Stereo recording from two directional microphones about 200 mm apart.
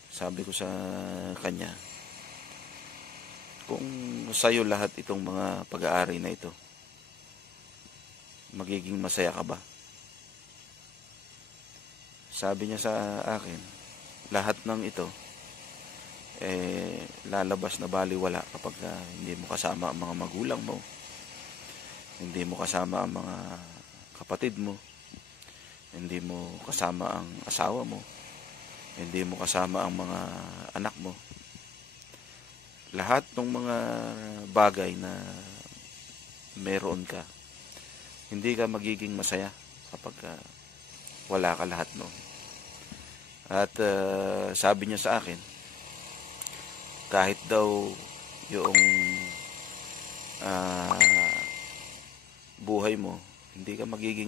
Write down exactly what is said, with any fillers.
sabi ko sa kanya, kung sa'yo lahat itong mga pag-aari na ito, magiging masaya ka ba? Sabi niya sa akin, lahat ng ito eh lalabas na baliwala kapag uh, hindi mo kasama ang mga magulang mo, hindi mo kasama ang mga kapatid mo, hindi mo kasama ang asawa mo, hindi mo kasama ang mga anak mo. Lahat ng mga bagay na meron ka, hindi ka magiging masaya kapag uh, wala ka lahat noon. At uh, sabi niya sa akin, kahit daw yung uh, buhay mo, hindi ka magiging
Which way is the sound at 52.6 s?
5° right (ahead or behind).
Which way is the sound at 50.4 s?
Centre (ahead or behind).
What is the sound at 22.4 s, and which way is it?
Speech, 5° right (ahead or behind).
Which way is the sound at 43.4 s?
5° right (ahead or behind).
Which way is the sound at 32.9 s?
5° right (ahead or behind).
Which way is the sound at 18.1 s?
5° right (ahead or behind).